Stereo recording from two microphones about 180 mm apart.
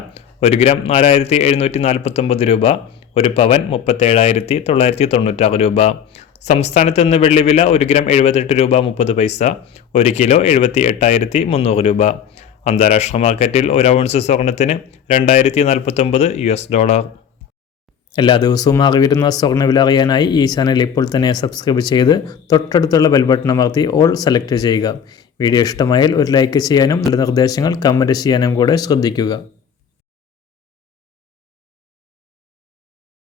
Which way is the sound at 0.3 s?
35° left (ahead or behind).